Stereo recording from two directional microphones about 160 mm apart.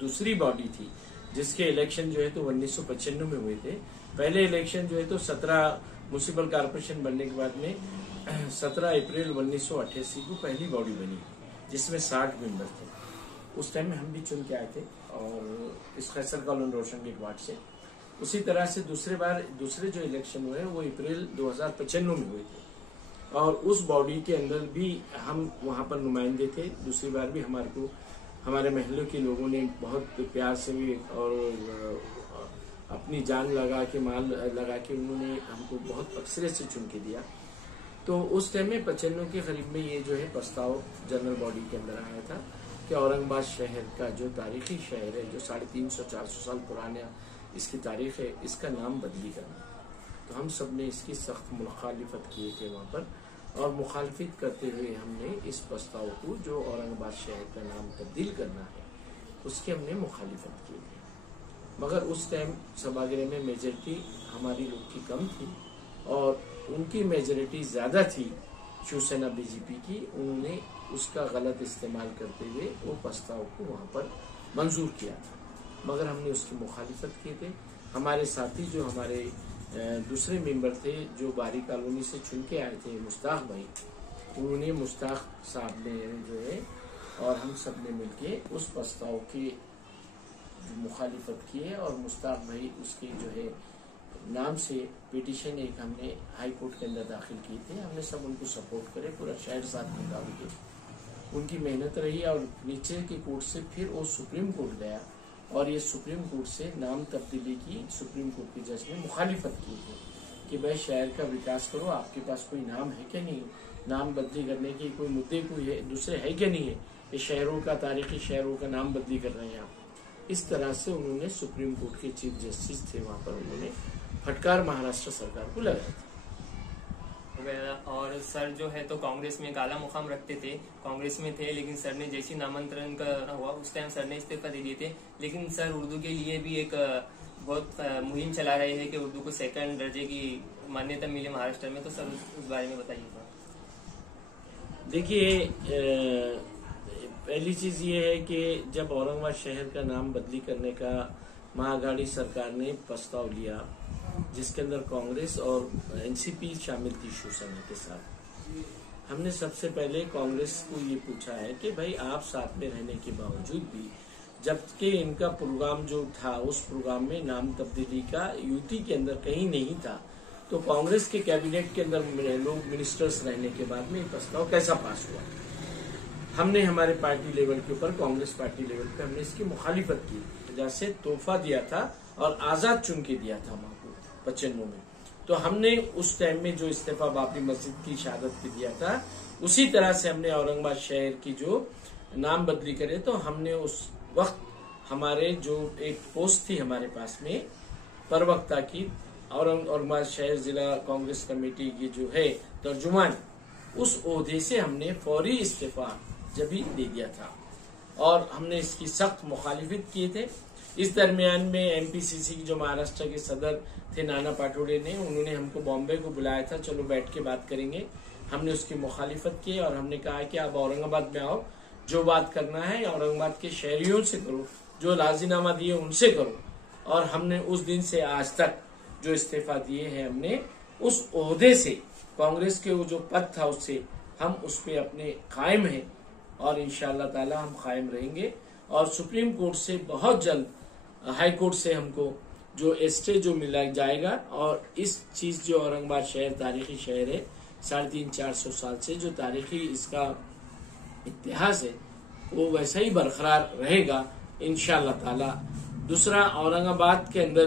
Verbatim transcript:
दूसरी बॉडी थी जिसके इलेक्शन जो है तो उन्नीस सौ पचानवे में हुए थे। पहले इलेक्शन जो है तो सत्रह म्युनिसिपल कॉर्पोरेशन बनने के बाद में सत्रह अप्रैल उन्नीस सौ अट्ठासी को पहली बॉडी बनी जिसमें साठ मेंबर थे। उस टाइम में हम भी चुन के आए थे और इस खैसर कॉलोनी रोशन गेट वार्ड से। उसी तरह से दूसरे बार दूसरे जो इलेक्शन हुए वो अप्रैल दो हजार पचानवे में हुए थे और उस बॉडी के अंदर भी हम वहां पर नुमाइंदे थे। दूसरी बार भी हमारे को हमारे महल्लों के लोगों ने बहुत प्यार से भी और अपनी जान लगा के माल लगा के उन्होंने हमको बहुत अक्सरियत से चुन के दिया। तो उस टाइम में पचानवे के करीब में ये जो है प्रस्ताव जनरल बॉडी के अंदर आया था कि औरंगाबाद शहर का जो तारीखी शहर है, जो साढ़े तीन सौ चार सौ साल पुराना इसकी तारीख है, इसका नाम बदली करना। तो हम सब ने इसकी सख्त मुखालिफत किए थे वहाँ पर और मुखालिफत करते हुए हमने इस प्रस्ताव को जो औरंगाबाद शहर का नाम तब्दील करना है उसकी हमने मुखालिफत की थी। मगर उस टाइम सभागृह में मेजोरिटी हमारी लोग की कम थी और उनकी मेजोरिटी ज्यादा थी शिवसेना बीजेपी की। उन्होंने उसका गलत इस्तेमाल करते हुए वो प्रस्ताव को वहाँ पर मंजूर किया था, मगर हमने उसकी मुखालिफत किए थे। हमारे साथी जो हमारे दूसरे मेंबर थे जो बारी कॉलोनी से चुन के आए थे मुश्ताक भाई, उन्होंने मुश्ताक साहब ने जो है और हम सब ने मिलके उस प्रस्ताव की मुखालिफत की है और मुश्ताक भाई उसके जो है नाम से पिटीशन एक हमने हाई कोर्ट के अंदर दाखिल किए थे। हमने सब उनको सपोर्ट करे, पूरा शहर साथ निकाल के उनकी मेहनत रही और नीचे के कोर्ट से फिर वो सुप्रीम कोर्ट गया और ये सुप्रीम कोर्ट से नाम तब्दीली की सुप्रीम कोर्ट के जज ने मुखालिफत की थी कि भाई शहर का विकास करो, आपके पास कोई नाम है क्या नहीं, नाम बदली करने की कोई मुद्दे कोई है दूसरे है क्या नहीं है, ये शहरों का तारीखी शहरों का नाम बदली कर रहे हैं आप। इस तरह से उन्होंने सुप्रीम कोर्ट के चीफ जस्टिस थे वहाँ पर उन्होंने फटकार महाराष्ट्र सरकार को लगाया था। और सर जो है तो कांग्रेस में काला मुकाम रखते थे, कांग्रेस में थे, लेकिन सर ने जैसी नामांतरण का हुआ उस टाइम सर ने इस्तीफा दे दिए थे। लेकिन सर उर्दू के लिए भी एक बहुत मुहिम चला रहे हैं कि उर्दू को सेकंड दर्जे की मान्यता मिले महाराष्ट्र में, तो सर उस बारे में बताइए। देखिए, पहली चीज ये है कि जब औरंगाबाद शहर का नाम बदली करने का महाअघाड़ी सरकार ने प्रस्ताव लिया जिसके अंदर कांग्रेस और एनसीपी शामिल थी शिवसेना के साथ, हमने सबसे पहले कांग्रेस को ये पूछा है कि भाई आप साथ में रहने के बावजूद भी जबकि इनका प्रोग्राम जो था उस प्रोग्राम में नाम तब्दीली का यूटी के अंदर कहीं नहीं था, तो कांग्रेस के कैबिनेट के अंदर लोग मिनिस्टर्स रहने के बाद में ये प्रस्ताव कैसा पास हुआ। हमने हमारे पार्टी लेवल के ऊपर कांग्रेस पार्टी लेवल पे हमने इसकी मुखालिफत की, जैसे तोहफा दिया था और आजाद चुन के दिया था वहां को पचानवे में। तो हमने उस टाइम में जो इस्तीफा बाबरी मस्जिद की शहादत पे दिया था उसी तरह से हमने औरंगाबाद शहर की जो नाम बदली करे, तो हमने उस वक्त हमारे जो एक पोस्ट थी हमारे पास में प्रवक्ता की औरंगाबाद शहर जिला कांग्रेस कमेटी की जो है तर्जुमान, उस ओहदे से हमने फौरी इस्तीफा जब भी दे दिया था और हमने इसकी सख्त मुखालिफत किए थे। इस दरमियान में एमपीसीसी की जो महाराष्ट्र के सदर थे नाना पाटोडे ने, उन्होंने हमको बॉम्बे को बुलाया था, चलो बैठ के बात करेंगे। हमने उसकी मुखालिफत की और हमने कहा कि आप औरंगाबाद में आओ, जो बात करना है औरंगाबाद के शहरियों से करो, जो राजीनामा दिए उनसे करो। और हमने उस दिन से आज तक जो इस्तीफा दिए हैं हमने उस ओहदे से, कांग्रेस के वो जो पद था उससे हम उस पे अपने कायम हैं और इंशाअल्लाह ताला हम कायम रहेंगे। और सुप्रीम कोर्ट से बहुत जल्द हाई कोर्ट से हमको जो स्टे जो मिला जाएगा और इस चीज जो औरंगाबाद शहर तारीखी शहर है, साढ़े तीन चार सौ साल से जो तारीखी इसका इतिहास है वो वैसा ही बरकरार रहेगा इंशाअल्लाह ताला। दूसरा, औरंगाबाद के अंदर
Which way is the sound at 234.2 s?
Centre (ahead or behind).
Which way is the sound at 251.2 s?
Centre (ahead or behind).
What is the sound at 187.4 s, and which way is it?
Speech, centre (ahead or behind).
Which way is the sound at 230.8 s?
Centre (ahead or behind).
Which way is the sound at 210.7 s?
Centre (ahead or behind).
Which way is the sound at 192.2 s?
Centre (ahead or behind).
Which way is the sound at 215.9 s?
Centre (ahead or behind).